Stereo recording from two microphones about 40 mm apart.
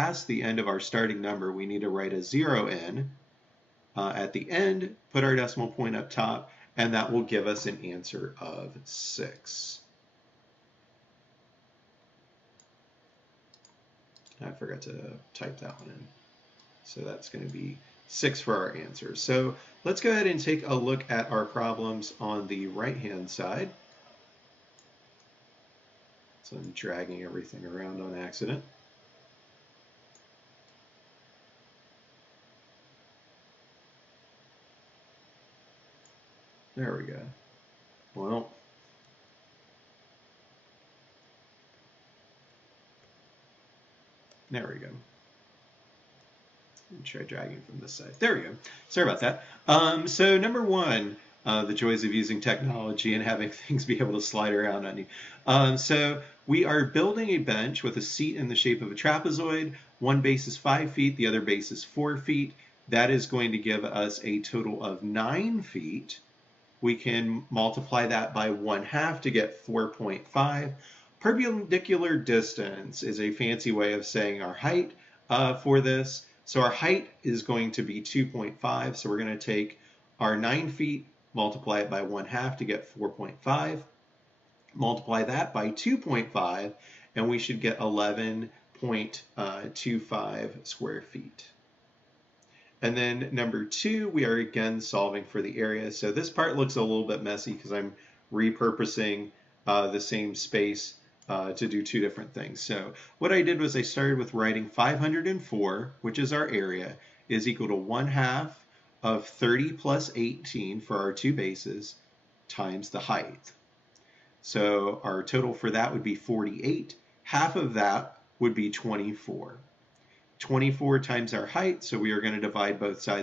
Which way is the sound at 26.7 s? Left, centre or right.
Centre.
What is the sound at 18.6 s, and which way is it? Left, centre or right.
Speech, centre.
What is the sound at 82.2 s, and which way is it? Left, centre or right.
Speech, centre.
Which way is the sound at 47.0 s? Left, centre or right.
Centre.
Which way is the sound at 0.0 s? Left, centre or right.
Centre.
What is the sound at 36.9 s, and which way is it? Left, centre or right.
Speech, centre.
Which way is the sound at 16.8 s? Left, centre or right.
Centre.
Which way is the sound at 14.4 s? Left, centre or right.
Centre.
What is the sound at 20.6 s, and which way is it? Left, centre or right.
Speech, centre.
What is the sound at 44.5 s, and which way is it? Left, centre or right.
Speech, centre.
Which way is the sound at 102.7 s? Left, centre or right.
Centre.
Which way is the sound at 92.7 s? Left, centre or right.
Centre.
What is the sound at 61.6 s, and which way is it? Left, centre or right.
Speech, centre.